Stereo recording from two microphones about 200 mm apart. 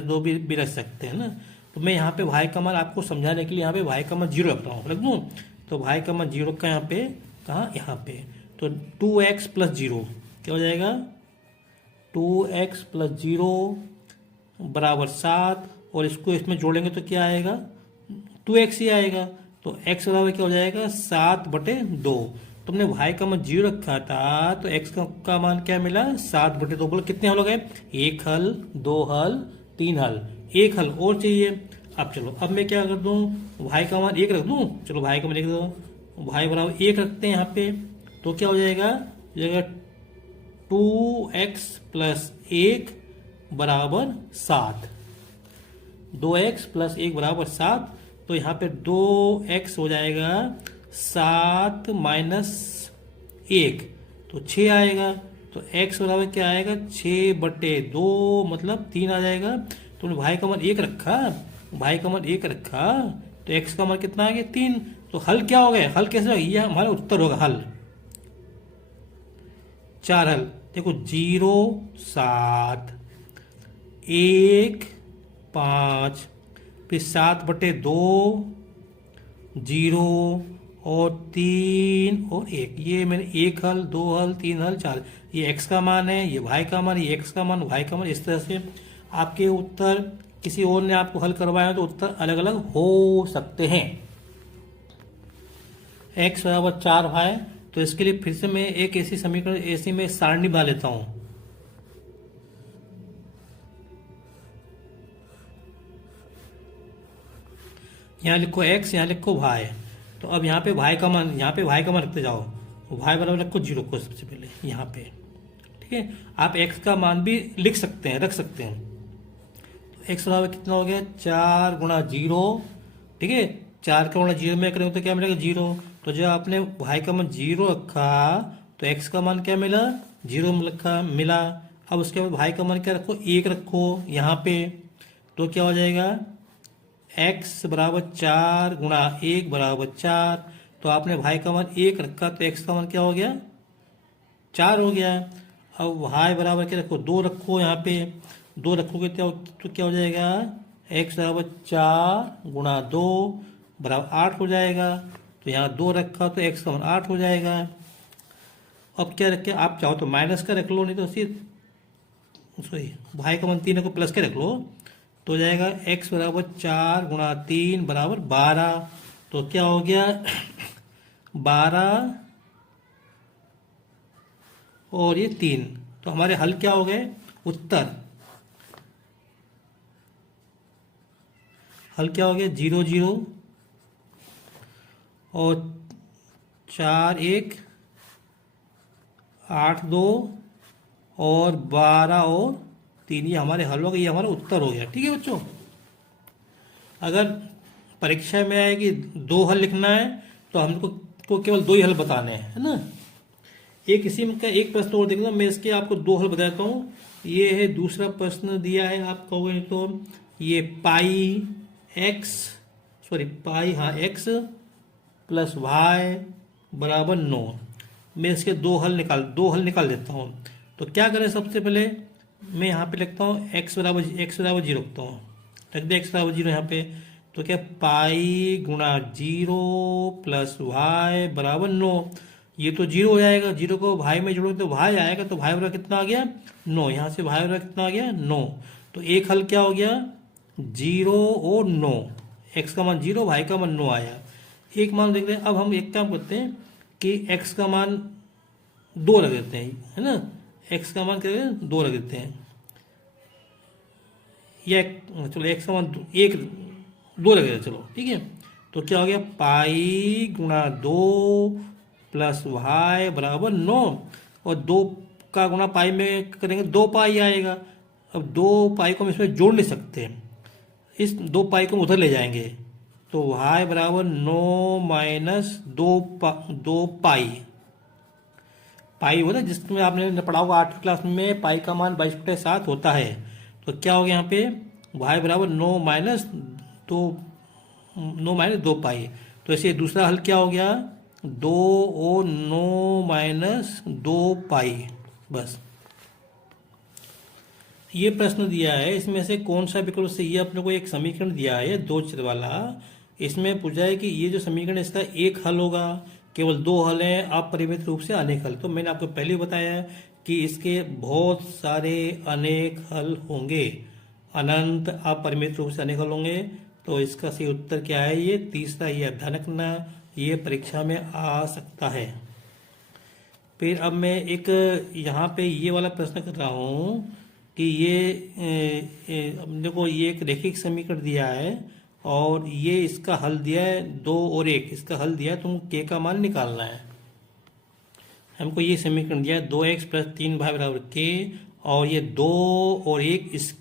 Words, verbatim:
दो भी, भी रख सकते हैं ना। तो मैं यहाँ पे वाई का मान आपको समझाने के लिए यहाँ पे वाई का मान जीरो रख रहा हूँ, रख दूँ। तो वाई का मान जीरो का यहाँ पे कहाँ, यहाँ पे। तो टू एक्स प्लस जीरो क्या हो जाएगा, टू एक्स प्लस जीरो बराबर सात, और इसको इसमें जोड़ेंगे तो क्या आएगा, टू एक्स ही आएगा। तो x बराबर क्या हो जाएगा, सात बटे दो। तुमने y का मान जीरो रखा था तो x का, का मान क्या मिला, सात बटे दो। बोलो कितने हल हो गए, एक हल, दो हल, तीन हल, एक हल और चाहिए। अब चलो अब मैं क्या कर दूं, y का मान एक रख दूं। चलो y का मान एक रख दो, y बराबर एक रखते हैं यहाँ पे। तो क्या हो जाएगा, जाएगा टू एक्स प्लस एक बराबर सात, दो एक्स प्लस एक बराबर सात। तो यहाँ पे दो एक्स हो जाएगा सात माइनस एक, तो छः आएगा। तो x बराबर क्या आएगा, छः बटे दो मतलब तीन आ जाएगा। तुमने भाई का मान एक रखा, भाई का मान एक रखा तो x का मान कितना आ गया, तीन। तो हल क्या हो गया, हल कैसे होगा, ये हमारा उत्तर होगा हल, चार हल। देखो जीरो सात, एक पाँच, फिर सात बटे दो, जीरो और तीन और एक। ये मैंने एक हल, दो हल, तीन हल, चार। ये x का मान है, ये y का मान, ये x का मान, y का मान। इस तरह से आपके उत्तर किसी और ने आपको हल करवाया तो उत्तर अलग अलग हो सकते हैं। x बराबर चार है, तो इसके लिए फिर से मैं एक ऐसी समीकरण ऐसी में सारणी बना लेता हूं। यहाँ लिखो x, यहाँ लिखो y। तो अब यहाँ पे y का मान, यहाँ पे y का मान रखते जाओ। y बराबर रखो जीरो को सबसे पहले यहाँ पे, ठीक है। आप x का मान भी लिख सकते हैं, रख सकते हैं। तो x बराबर कितना हो गया, चार गुणा जीरो, ठीक है। चार का गुणा जीरो में करेंगे तो क्या मिलेगा, जीरो। तो जब आपने y का मान जीरो रखा तो x का मान क्या मिला, जीरो रखा मिला। अब उसके बाद y का मान क्या रखो, एक रखो यहाँ पे। तो क्या हो जाएगा, x बराबर चार गुणा एक बराबर चार। तो आपने भाई का मान एक रखा तो x का मान क्या हो गया, चार हो गया। अब y बराबर क्या रखो, दो रखो यहाँ पे। दो रखोगे तो क्या हो जाएगा, x बराबर चार गुणा दो बराबर आठ हो जाएगा। तो यहाँ दो रखा तो x का मान आठ हो जाएगा। अब क्या रखे, आप चाहो तो माइनस का रख लो, नहीं तो सिर्फ सॉरी भाई का मान तीन को प्लस के रख लो। तो जाएगा x बराबर चार गुणा तीन बराबर बारह। तो क्या हो गया, बारह और ये तीन। तो हमारे हल क्या हो गए, उत्तर हल क्या हो गया, जीरो जीरो और चार एक आठ दो और बारह और तीन, ये हमारे हल हो गए, ये हमारा उत्तर हो गया। ठीक है बच्चों, अगर परीक्षा में आए कि दो हल लिखना है तो हमको को केवल दो ही हल बताने हैं, है ना। एक इसी का एक प्रश्न और देखना, मैं इसके आपको दो हल बताता हूँ। ये है दूसरा प्रश्न दिया है, आप कहोगे तो ये पाई एक्स सॉरी पाई हाँ एक्स प्लस वाई बराबर नौ। मैं इसके दो हल निकाल दो हल निकाल देता हूँ। तो क्या करें, सबसे पहले मैं यहाँ पे लिखता हूँ एक्स बराबर एक्स बराबर जीरो रखता हूँ, रख दे एक्स बराबर जीरो यहाँ पे। तो क्या पाई गुणा जीरो प्लस वाई बराबर नौ। ये तो जीरो हो जाएगा, जीरो को भाई में जोड़ो तो भाई आएगा, तो भाई बराबर कितना आ गया नौ। यहाँ से भाई बराबर कितना आ गया नौ। तो एक हल क्या हो गया जीरो और नौ, एक्स का मान जीरो भाई का मान नौ आया। एक मान देखते हैं। अब हम एक काम करते हैं कि एक्स का मान दो रख देते हैं, है ना। एक्स का मान क्या दो रख देते हैं, या चलो एक्स का मान एक दो रख देते हैं, चलो ठीक है। तो क्या हो गया पाई गुणा दो प्लस वाई बराबर नौ, और दो का गुणा पाई में करेंगे दो पाई आएगा। अब दो पाई को हम इसमें जोड़ नहीं सकते, इस दो पाई को हम उधर ले जाएंगे। तो वाई बराबर नौ माइनस दो पा, दो पाई पाई होता है जिसमें आपने पढ़ा होगा आठवीं क्लास में, पाई का मान बाईस बटे सात होता है। तो क्या हो गया यहाँ पे वाई बराबर नौ माइनस दो नौ माइनस दो पाई। तो ऐसे दूसरा हल क्या हो गया दो और नौ माइनस दो पाई। बस ये प्रश्न दिया है, इसमें से कौन सा विकल्प से, ये अपने को एक समीकरण दिया है दो चर वाला। इसमें पूछा है कि ये जो समीकरण इसका एक हल होगा, केवल दो हल हैं, अपरिमित रूप से अनेक हल। तो मैंने आपको पहले बताया कि इसके बहुत सारे अनेक हल होंगे, अनंत अपरिमित रूप से अनेक हल होंगे। तो इसका सही उत्तर क्या है, ये तीसरा, ये ध्यान रखना, ये परीक्षा में आ सकता है। फिर अब मैं एक यहाँ पे ये वाला प्रश्न कर रहा हूँ कि ये देखो ये एक रैखिक समीकरण दिया है और ये इसका हल दिया है दो और एक, इसका हल दिया है, तुम के का मान निकालना है। हमको ये समीकरण दिया है दो एक्स प्लस तीन वाई बराबर के, और ये दो और एक इस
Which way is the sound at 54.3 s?
40° left (ahead or behind).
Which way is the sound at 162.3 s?
45° left (ahead or behind).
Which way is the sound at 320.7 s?
40° left (ahead or behind).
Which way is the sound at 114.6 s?
45° left (ahead or behind).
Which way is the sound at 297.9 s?
35° left (ahead or behind).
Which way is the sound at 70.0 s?
45° left (ahead or behind).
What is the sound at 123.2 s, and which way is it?
A man's voice, 40° left (ahead or behind).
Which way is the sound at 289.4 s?
40° left (ahead or behind).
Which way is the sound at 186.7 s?
45° left (ahead or behind).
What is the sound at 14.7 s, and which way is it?
Speech, 35° left (ahead or behind).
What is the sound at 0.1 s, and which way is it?
Speech, 35° left (ahead or behind).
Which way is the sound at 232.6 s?
40° left (ahead or behind).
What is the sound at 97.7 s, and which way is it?
Speech, 45° left (ahead or behind).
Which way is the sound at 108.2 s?
45° left (ahead or behind).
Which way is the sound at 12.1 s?
40° left (ahead or behind).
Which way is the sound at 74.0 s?
40° left (ahead or behind).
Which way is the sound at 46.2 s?
30° left (ahead or behind).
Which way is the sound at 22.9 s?
40° left (ahead or behind).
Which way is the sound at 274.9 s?
40° left (ahead or behind).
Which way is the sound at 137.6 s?
40° left (ahead or behind).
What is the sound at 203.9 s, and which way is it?
Speech, 35° left (ahead or behind).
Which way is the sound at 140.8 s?
45° left (ahead or behind).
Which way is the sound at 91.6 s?
35° left (ahead or behind).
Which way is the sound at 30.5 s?
35° left (ahead or behind).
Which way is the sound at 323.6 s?
35° left (ahead or behind).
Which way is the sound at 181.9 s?
45° left (ahead or behind).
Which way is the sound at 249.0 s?
45° left (ahead or behind).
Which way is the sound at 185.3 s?
45° left (ahead or behind).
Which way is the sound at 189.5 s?
45° left (ahead or behind).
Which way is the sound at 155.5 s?
45° left (ahead or behind).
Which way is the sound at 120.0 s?
45° left (ahead or behind).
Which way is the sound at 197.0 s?
35° left (ahead or behind).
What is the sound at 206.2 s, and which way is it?
A man's voice, 35° left (ahead or behind).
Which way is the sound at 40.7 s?
40° left (ahead or behind).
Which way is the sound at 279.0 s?
35° left (ahead or behind).